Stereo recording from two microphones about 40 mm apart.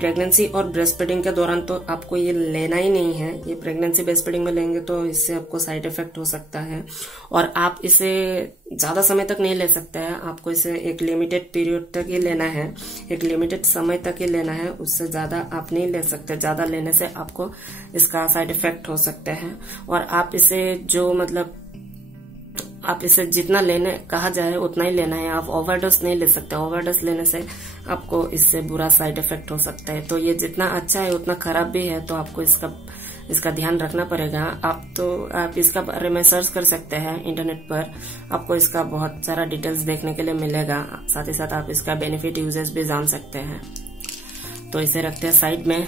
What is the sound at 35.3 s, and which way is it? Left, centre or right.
Speech, right.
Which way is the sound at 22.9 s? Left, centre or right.
Right.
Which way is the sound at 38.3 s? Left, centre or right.
Right.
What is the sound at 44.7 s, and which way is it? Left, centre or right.
Speech, right.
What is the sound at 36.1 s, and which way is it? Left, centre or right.
Speech, right.